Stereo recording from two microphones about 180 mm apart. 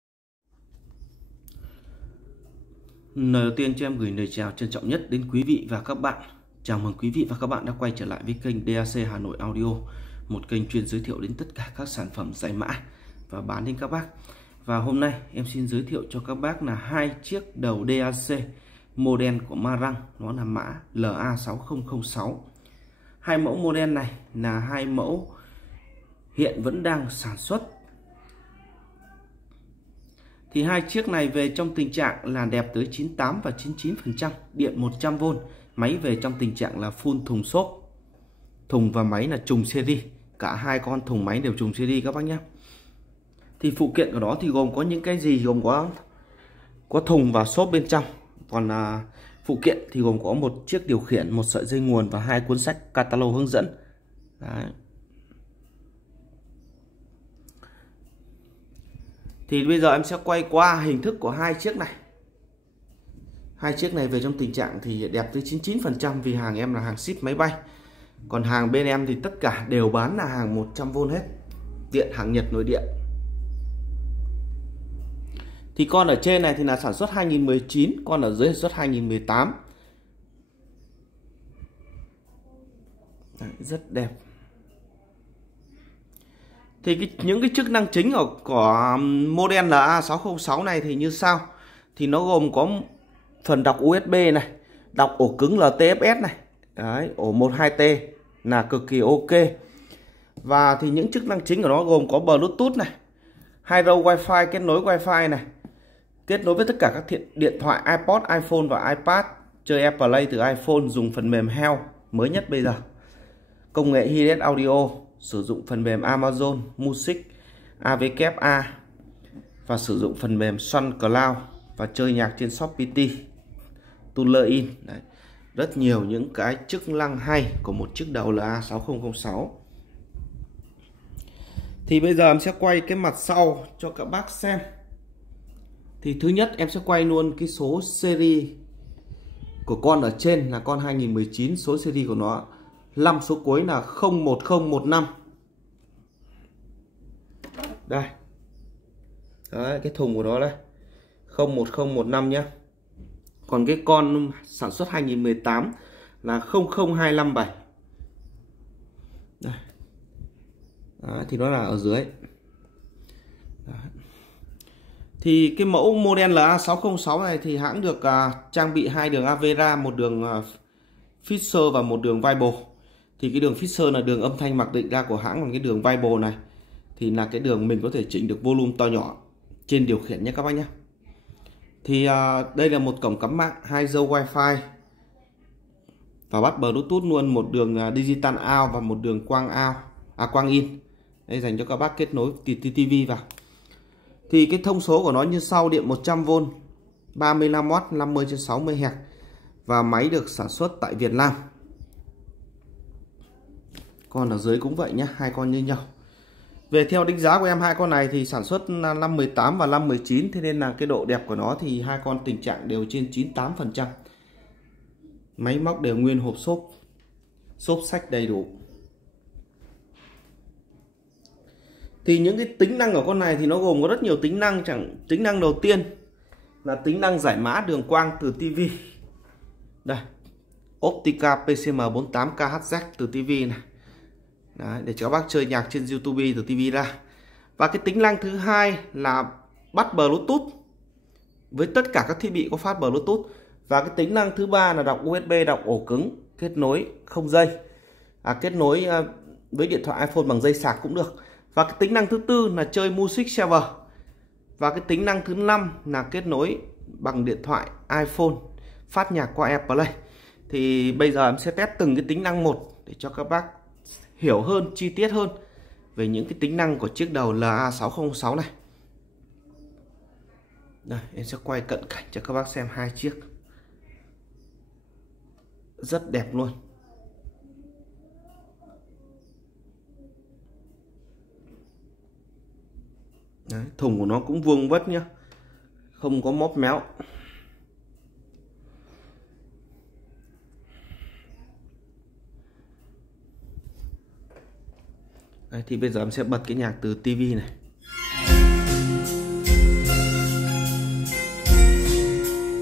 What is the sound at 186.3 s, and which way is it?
A man's voice, 35° left (ahead or behind).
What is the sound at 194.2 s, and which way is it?
Speech, 20° left (ahead or behind).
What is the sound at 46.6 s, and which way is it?
A man's voice, 10° left (ahead or behind).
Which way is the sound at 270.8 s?
Centre (ahead or behind).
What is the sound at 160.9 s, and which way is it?
Speech, 25° left (ahead or behind).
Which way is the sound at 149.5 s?
10° right (ahead or behind).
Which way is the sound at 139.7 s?
20° left (ahead or behind).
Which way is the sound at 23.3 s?
10° left (ahead or behind).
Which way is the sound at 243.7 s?
20° left (ahead or behind).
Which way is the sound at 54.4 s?
5° left (ahead or behind).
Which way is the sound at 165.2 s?
35° left (ahead or behind).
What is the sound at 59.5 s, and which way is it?
Speech, 5° left (ahead or behind).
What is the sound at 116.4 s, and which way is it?
Speech, 10° left (ahead or behind).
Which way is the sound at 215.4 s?
35° left (ahead or behind).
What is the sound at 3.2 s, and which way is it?
Speech, 5° left (ahead or behind).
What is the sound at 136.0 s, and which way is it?
Speech, 35° left (ahead or behind).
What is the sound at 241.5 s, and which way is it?
Speech, centre (ahead or behind).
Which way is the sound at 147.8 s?
10° left (ahead or behind).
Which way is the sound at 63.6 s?
20° right (ahead or behind).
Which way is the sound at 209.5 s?
20° left (ahead or behind).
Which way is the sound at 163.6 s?
40° left (ahead or behind).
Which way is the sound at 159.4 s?
30° left (ahead or behind).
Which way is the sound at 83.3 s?
15° left (ahead or behind).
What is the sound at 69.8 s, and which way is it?
Speech, 10° left (ahead or behind).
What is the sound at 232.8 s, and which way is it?
Speech, 5° left (ahead or behind).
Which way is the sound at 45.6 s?
20° left (ahead or behind).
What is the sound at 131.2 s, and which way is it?
Speech, 30° left (ahead or behind).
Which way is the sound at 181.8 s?
35° left (ahead or behind).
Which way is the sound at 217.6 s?
40° left (ahead or behind).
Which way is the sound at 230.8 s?
Centre (ahead or behind).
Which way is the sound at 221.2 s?
25° left (ahead or behind).